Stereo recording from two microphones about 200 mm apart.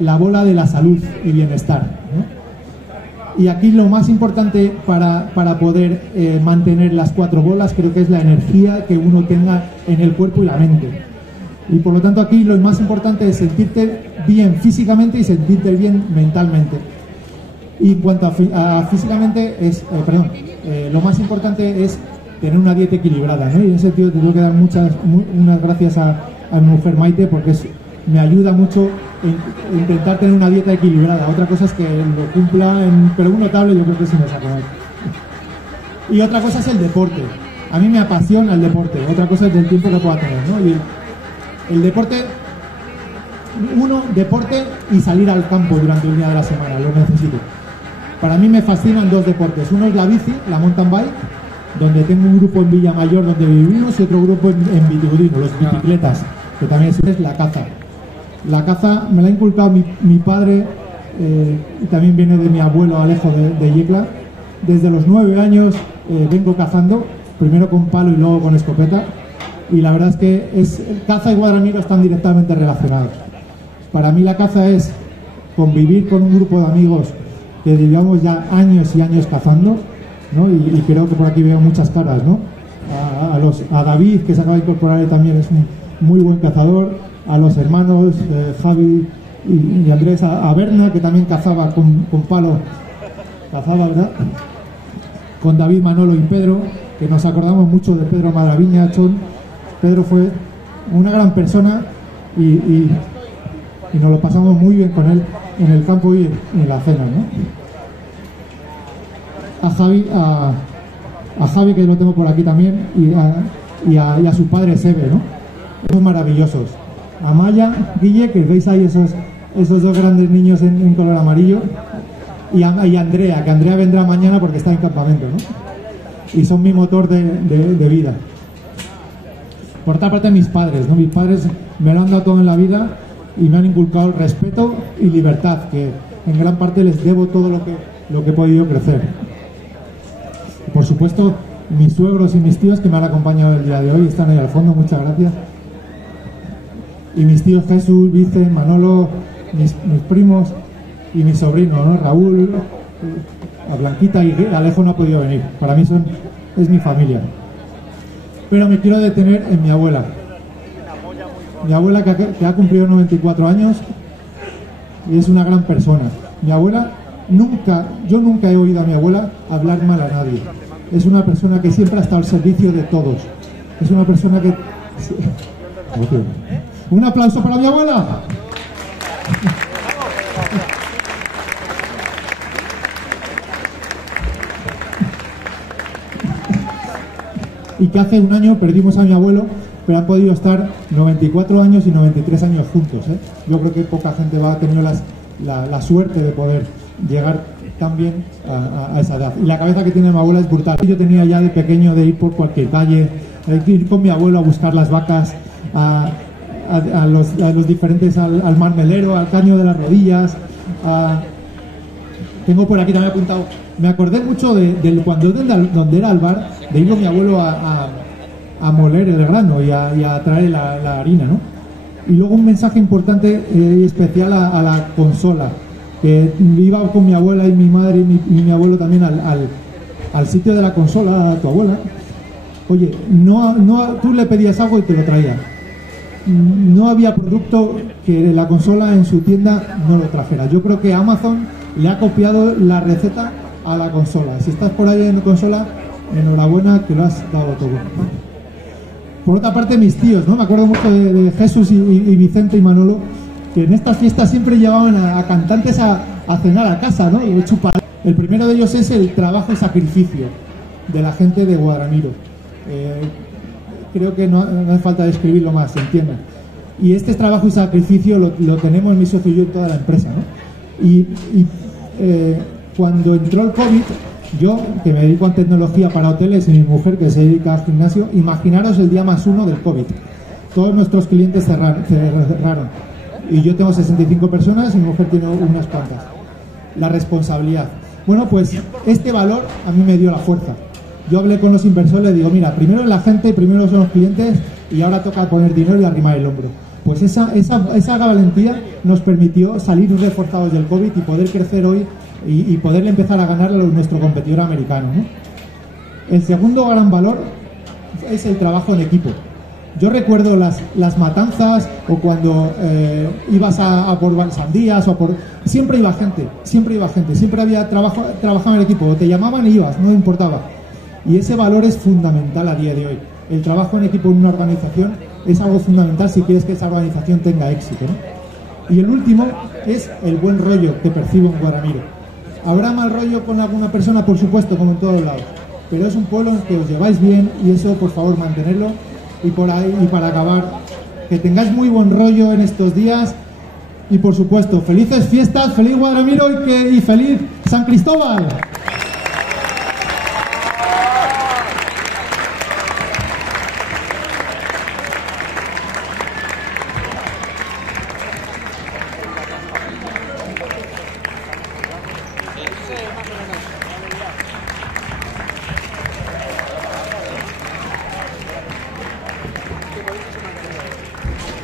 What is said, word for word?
la bola de la salud y bienestar, ¿no? Y aquí lo más importante para, para poder eh, mantener las cuatro bolas creo que es la energía que uno tenga en el cuerpo y la mente. Y por lo tanto aquí lo más importante es sentirte bien físicamente y sentirte bien mentalmente. Y en cuanto a, a físicamente, es, eh, perdón, eh, lo más importante es tener una dieta equilibrada, ¿no? Y en ese sentido tengo que dar muchas muy, unas gracias a, a mi mujer Maite, porque es, me ayuda mucho en, intentar tener una dieta equilibrada. Otra cosa es que lo cumpla, en, pero un notable yo creo que sí me saca. Y otra cosa es el deporte. A mí me apasiona el deporte. Otra cosa es el tiempo que pueda tener, ¿no? Y el, el deporte, uno, deporte y salir al campo durante el día de la semana, lo necesito. Para mí me fascinan dos deportes. Uno es la bici, la mountain bike, donde tengo un grupo en Villamayor donde vivimos y otro grupo en, en Vitigudino, los bicicletas, que también es la caza. La caza me la ha inculcado mi, mi padre, eh, y también viene de mi abuelo Alejo de, de Yecla. Desde los nueve años eh, vengo cazando, primero con palo y luego con escopeta, y la verdad es que es, caza y Guadramiro están directamente relacionados. Para mí la caza es convivir con un grupo de amigos que llevamos ya años y años cazando, ¿no? Y, y creo que por aquí veo muchas caras, ¿no? A, a, los, a David, que se acaba de incorporar también, es un muy buen cazador, a los hermanos eh, Javi y, y Andrés, a, a Berna, que también cazaba con, con palo, cazaba, ¿verdad? Con David, Manolo y Pedro, que nos acordamos mucho de Pedro Madraviña. Chon. Pedro fue una gran persona y, y, y nos lo pasamos muy bien con él en el campo y en la cena, ¿no? A Javi, a, a Javi, que lo tengo por aquí también, y a, y a, y a su padre Sebe, ¿no? Son maravillosos. A Maya, Guille, que veis ahí esos, esos dos grandes niños en, en color amarillo, y a, y a Andrea, que Andrea vendrá mañana porque está en campamento, ¿no? Y son mi motor de, de, de vida. Por otra parte, mis padres, ¿no? Mis padres me lo han dado todo en la vida y me han inculcado el respeto y libertad, que en gran parte les debo todo lo que, lo que he podido crecer. Y por supuesto, mis suegros y mis tíos que me han acompañado el día de hoy, están ahí al fondo, muchas gracias. Y mis tíos Jesús, Vicen, Manolo, mis, mis primos y mis sobrinos, ¿no? Raúl, a Blanquita y Alejo no ha podido venir. Para mí son, es mi familia. Pero me quiero detener en mi abuela. Mi abuela que ha, que ha cumplido noventa y cuatro años y es una gran persona. Mi abuela nunca, yo nunca he oído a mi abuela hablar mal a nadie. Es una persona que siempre ha estado al servicio de todos. Es una persona que... Un aplauso para mi abuela. Y que hace un año perdimos a mi abuelo, pero han podido estar noventa y cuatro años y noventa y tres años juntos, ¿eh? Yo creo que poca gente va a tener las, la, la suerte de poder llegar tan bien a, a esa edad. Y la cabeza que tiene mi abuela es brutal. Yo tenía ya de pequeño de ir por cualquier calle, de ir con mi abuelo a buscar las vacas, a, a, a, los, a los diferentes, al, al marmelero, al caño de las rodillas. A... Tengo por aquí también apuntado, me acordé mucho de, de cuando donde era el bar, de ir con mi abuelo a, a, a moler el grano y a, y a traer la, la harina, ¿no? Y luego un mensaje importante y eh, especial a, a la consola, que iba con mi abuela y mi madre y mi, y mi abuelo también al, al, al sitio de la consola, a tu abuela. Oye, no, no, tú le pedías algo y te lo traía. No había producto que la consola en su tienda no lo trajera. Yo creo que Amazon le ha copiado la receta a la consola. Si estás por ahí en la consola, enhorabuena, que lo has dado todo. Por otra parte, mis tíos, ¿no? Me acuerdo mucho de, de Jesús y, y Vicente y Manolo, que en estas fiestas siempre llevaban a, a cantantes a, a cenar a casa, ¿no? El primero de ellos es el trabajo y sacrificio de la gente de Guadramiro. Eh, creo que no, no hace falta describirlo más, se entiende. Y este trabajo y sacrificio lo, lo tenemos mi socio y yo en toda la empresa, ¿no? Y, y eh, cuando entró el COVID, yo, que me dedico a tecnología para hoteles, y mi mujer, que se dedica al gimnasio, imaginaros el día más uno del COVID. Todos nuestros clientes cerraron, cerraron. Y yo tengo sesenta y cinco personas y mi mujer tiene unas cuantas. La responsabilidad. Bueno, pues este valor a mí me dio la fuerza. Yo hablé con los inversores y les digo, mira, primero es la gente, primero son los clientes y ahora toca poner dinero y arrimar el hombro. Pues esa, esa, esa valentía nos permitió salir reforzados del COVID y poder crecer hoy y, y poderle empezar a ganar a nuestro competidor americano, ¿no? El segundo gran valor es el trabajo en equipo. Yo recuerdo las, las matanzas o cuando eh, ibas a, a por sandías o a por... Siempre iba gente, siempre iba gente, siempre había trabajo, trabajaba en equipo, te llamaban y ibas, no importaba. Y ese valor es fundamental a día de hoy. El trabajo en equipo en una organización es algo fundamental si quieres que esa organización tenga éxito, ¿no? Y el último es el buen rollo que percibo en Guadramiro. Habrá mal rollo con alguna persona, por supuesto, como en todos lados, pero es un pueblo en el que os lleváis bien y eso, por favor, mantenerlo. Y, por ahí, y para acabar, que tengáis muy buen rollo en estos días y, por supuesto, felices fiestas, feliz Guadramiro y, que, y feliz San Cristóbal.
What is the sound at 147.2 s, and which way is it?
A man's voice, 35° right (ahead or behind).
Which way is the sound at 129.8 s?
35° right (ahead or behind).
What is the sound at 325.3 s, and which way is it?
Speech, 35° right (ahead or behind).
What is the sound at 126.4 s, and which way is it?
A man's voice, 35° right (ahead or behind).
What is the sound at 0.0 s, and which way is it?
A man's voice, 30° right (ahead or behind).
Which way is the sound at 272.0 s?
35° right (ahead or behind).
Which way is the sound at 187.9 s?
35° right (ahead or behind).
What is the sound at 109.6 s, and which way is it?
A man's voice, 35° right (ahead or behind).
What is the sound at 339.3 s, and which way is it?
Speech, 35° right (ahead or behind).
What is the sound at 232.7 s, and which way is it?
A man's voice, 35° right (ahead or behind).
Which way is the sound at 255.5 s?
35° right (ahead or behind).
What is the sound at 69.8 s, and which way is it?
A woman's voice, 35° right (ahead or behind).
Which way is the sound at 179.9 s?
35° right (ahead or behind).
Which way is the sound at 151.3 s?
35° right (ahead or behind).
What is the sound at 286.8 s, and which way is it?
A man's voice, 35° right (ahead or behind).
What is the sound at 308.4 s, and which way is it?
A man's voice, 35° right (ahead or behind).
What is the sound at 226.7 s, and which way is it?
A man's voice, 35° right (ahead or behind).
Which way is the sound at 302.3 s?
35° right (ahead or behind).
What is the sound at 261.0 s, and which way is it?
A woman's voice, 35° right (ahead or behind).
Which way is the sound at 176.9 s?
35° right (ahead or behind).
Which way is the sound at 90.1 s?
35° right (ahead or behind).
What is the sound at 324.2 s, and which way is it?
A man's voice, 35° right (ahead or behind).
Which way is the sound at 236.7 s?
35° right (ahead or behind).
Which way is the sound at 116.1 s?
35° right (ahead or behind).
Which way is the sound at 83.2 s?
35° right (ahead or behind).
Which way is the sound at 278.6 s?
35° right (ahead or behind).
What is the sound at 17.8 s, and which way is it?
A man's voice, 35° right (ahead or behind).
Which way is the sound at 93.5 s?
40° right (ahead or behind).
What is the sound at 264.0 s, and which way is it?
A woman's voice, 35° right (ahead or behind).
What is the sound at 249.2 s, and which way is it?
A man's voice, 35° right (ahead or behind).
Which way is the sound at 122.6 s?
35° right (ahead or behind).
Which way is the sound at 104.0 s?
35° right (ahead or behind).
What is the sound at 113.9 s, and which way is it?
A man's voice, 35° right (ahead or behind).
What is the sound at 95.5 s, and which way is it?
A man's voice, 35° right (ahead or behind).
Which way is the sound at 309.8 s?
35° right (ahead or behind).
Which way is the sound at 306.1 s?
35° right (ahead or behind).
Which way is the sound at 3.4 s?
30° right (ahead or behind).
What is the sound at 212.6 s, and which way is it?
A man's voice, 35° right (ahead or behind).